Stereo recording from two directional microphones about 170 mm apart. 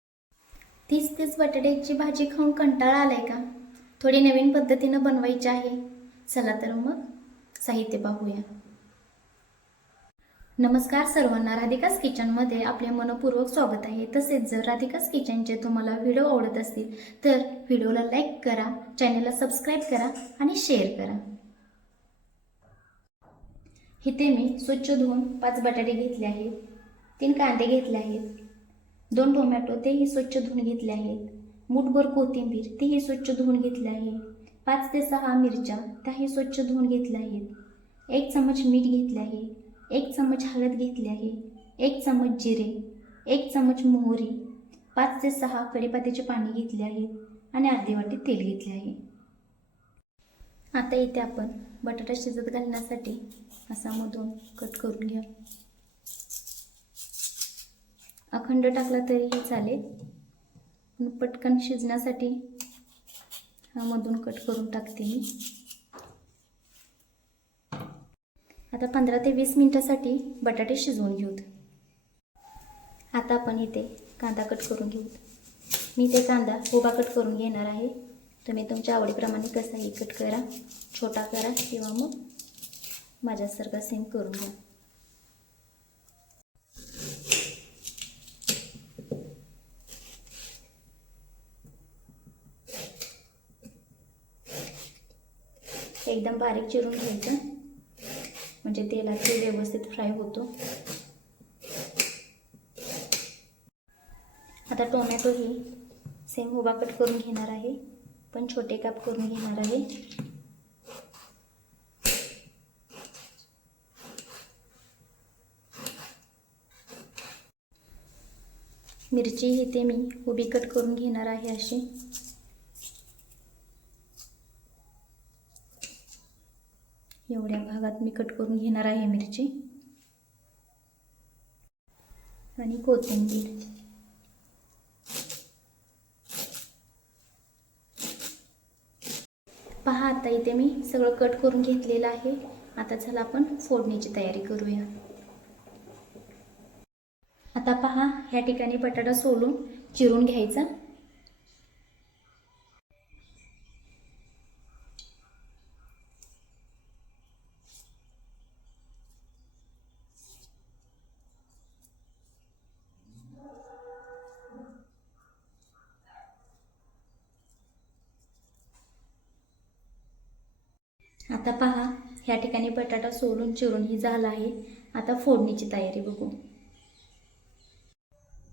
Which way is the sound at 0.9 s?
90° right.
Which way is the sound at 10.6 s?
75° right (ahead or behind).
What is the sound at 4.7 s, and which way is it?
A woman's voice, 90° right.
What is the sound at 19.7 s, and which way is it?
A woman's voice, 80° right.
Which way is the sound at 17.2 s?
70° right (ahead or behind).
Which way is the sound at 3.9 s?
90° right.